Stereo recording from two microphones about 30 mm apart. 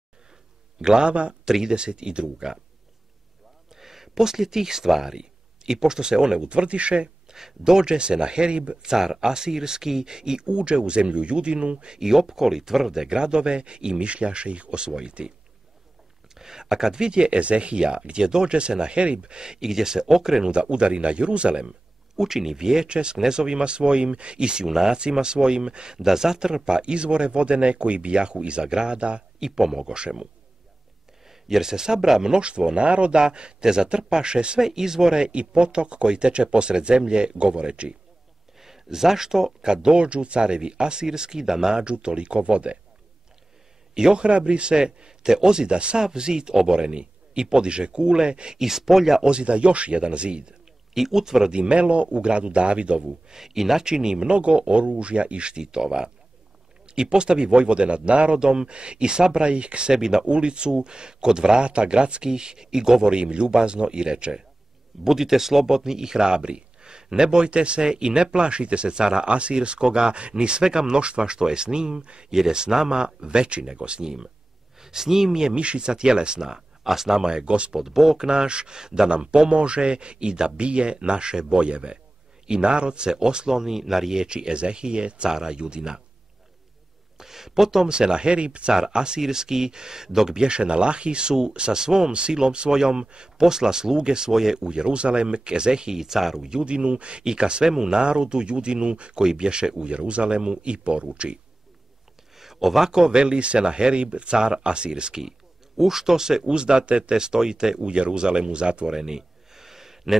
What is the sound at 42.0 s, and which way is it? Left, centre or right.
Speech, right.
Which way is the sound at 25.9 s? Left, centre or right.
Centre.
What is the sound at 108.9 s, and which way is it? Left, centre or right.
Speech, right.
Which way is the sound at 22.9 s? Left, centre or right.
Right.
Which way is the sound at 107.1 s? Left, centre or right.
Right.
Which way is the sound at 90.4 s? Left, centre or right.
Right.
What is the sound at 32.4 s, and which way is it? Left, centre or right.
Speech, right.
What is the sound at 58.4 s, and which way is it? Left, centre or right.
A man's voice, right.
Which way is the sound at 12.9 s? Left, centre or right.
Right.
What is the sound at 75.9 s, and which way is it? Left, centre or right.
Speech, right.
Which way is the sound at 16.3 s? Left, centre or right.
Centre.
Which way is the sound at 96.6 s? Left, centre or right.
Right.